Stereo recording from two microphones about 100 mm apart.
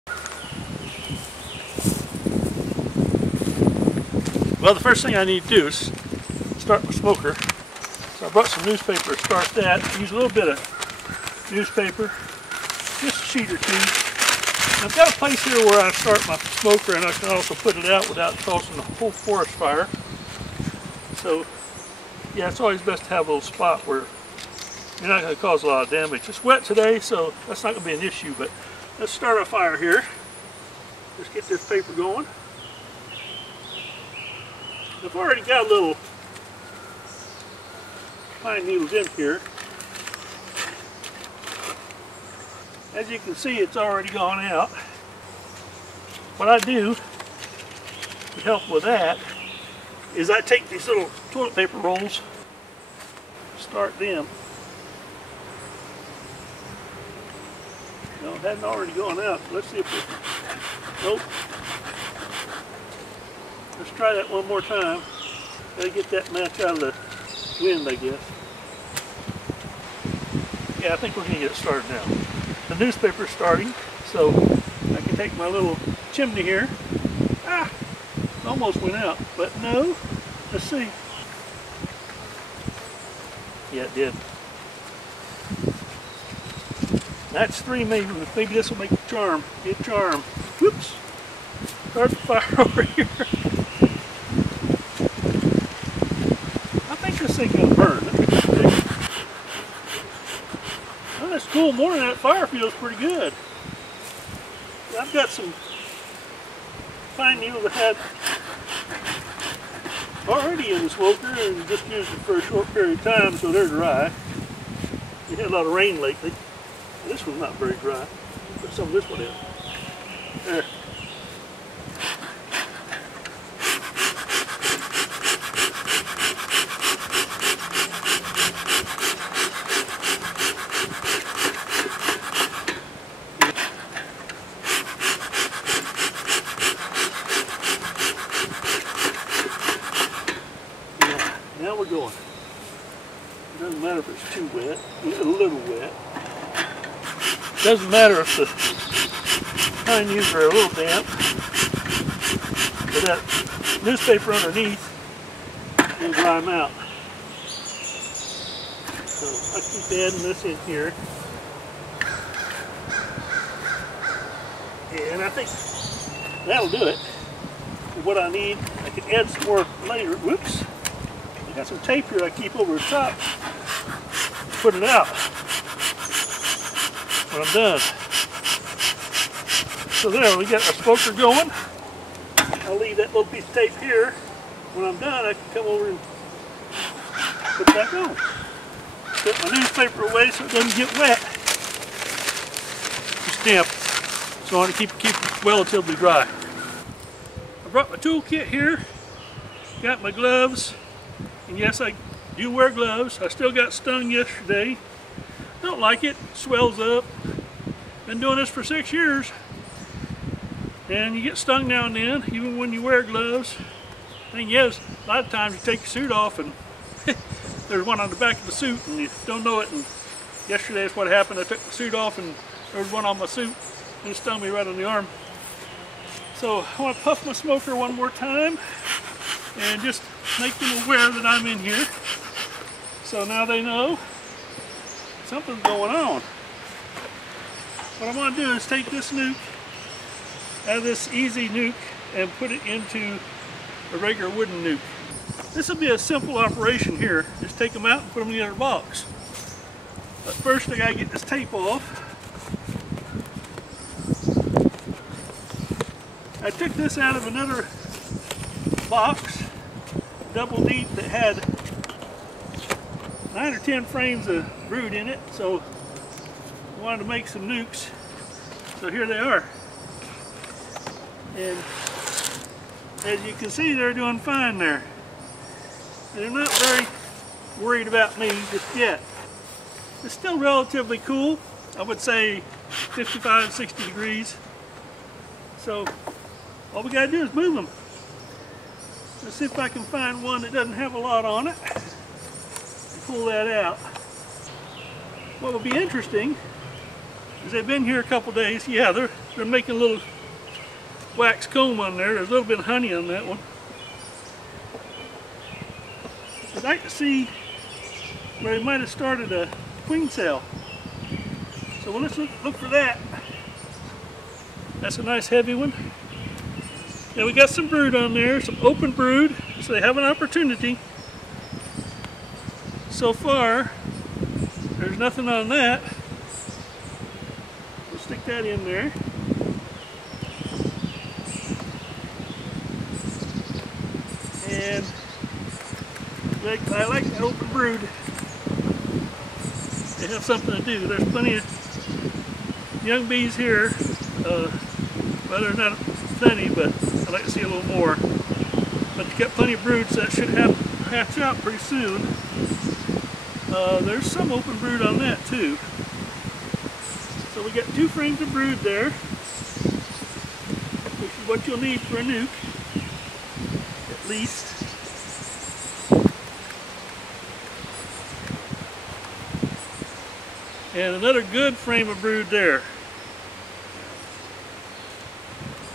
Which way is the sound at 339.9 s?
Centre (ahead or behind).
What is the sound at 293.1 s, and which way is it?
Speech, 5° left (ahead or behind).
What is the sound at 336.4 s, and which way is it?
Speech, centre (ahead or behind).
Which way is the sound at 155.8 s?
10° right (ahead or behind).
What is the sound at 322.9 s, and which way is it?
Speech, 5° left (ahead or behind).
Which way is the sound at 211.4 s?
10° left (ahead or behind).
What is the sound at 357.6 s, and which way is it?
Speech, centre (ahead or behind).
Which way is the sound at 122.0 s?
10° right (ahead or behind).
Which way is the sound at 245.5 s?
15° right (ahead or behind).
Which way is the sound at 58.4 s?
5° right (ahead or behind).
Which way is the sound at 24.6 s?
Centre (ahead or behind).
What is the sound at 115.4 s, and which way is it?
Speech, 5° right (ahead or behind).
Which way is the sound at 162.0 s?
10° right (ahead or behind).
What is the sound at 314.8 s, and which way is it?
Speech, 5° left (ahead or behind).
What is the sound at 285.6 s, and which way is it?
Speech, 5° right (ahead or behind).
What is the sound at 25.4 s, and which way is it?
Speech, centre (ahead or behind).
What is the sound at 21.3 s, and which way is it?
Speech, 5° right (ahead or behind).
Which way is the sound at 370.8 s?
5° left (ahead or behind).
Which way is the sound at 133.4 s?
10° right (ahead or behind).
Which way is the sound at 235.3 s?
10° right (ahead or behind).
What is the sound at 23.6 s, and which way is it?
Speech, centre (ahead or behind).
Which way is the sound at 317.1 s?
5° left (ahead or behind).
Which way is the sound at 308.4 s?
5° left (ahead or behind).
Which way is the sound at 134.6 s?
Centre (ahead or behind).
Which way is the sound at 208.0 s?
10° left (ahead or behind).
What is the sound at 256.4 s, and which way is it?
Speech, centre (ahead or behind).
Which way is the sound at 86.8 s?
Centre (ahead or behind).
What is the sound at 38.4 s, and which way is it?
Speech, 5° right (ahead or behind).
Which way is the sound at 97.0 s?
5° right (ahead or behind).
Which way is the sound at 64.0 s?
5° right (ahead or behind).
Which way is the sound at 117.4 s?
5° right (ahead or behind).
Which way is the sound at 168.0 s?
10° right (ahead or behind).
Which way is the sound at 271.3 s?
10° left (ahead or behind).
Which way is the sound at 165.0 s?
10° right (ahead or behind).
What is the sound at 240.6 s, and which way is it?
Speech, 10° left (ahead or behind).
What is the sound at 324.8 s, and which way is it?
Speech, 5° left (ahead or behind).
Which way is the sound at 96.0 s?
25° left (ahead or behind).